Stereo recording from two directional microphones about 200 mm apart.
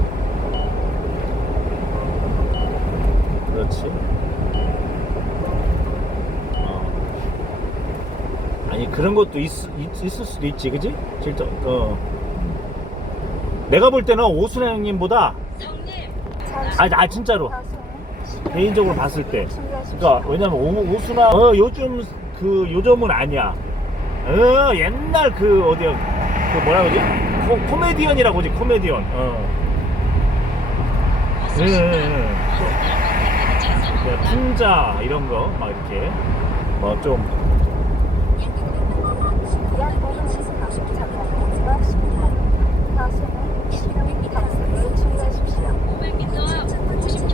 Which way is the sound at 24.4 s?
25° right (ahead or behind).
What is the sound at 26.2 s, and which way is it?
Vehicle, 40° right (ahead or behind).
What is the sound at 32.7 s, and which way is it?
Vehicle, 40° right (ahead or behind).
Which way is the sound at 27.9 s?
25° right (ahead or behind).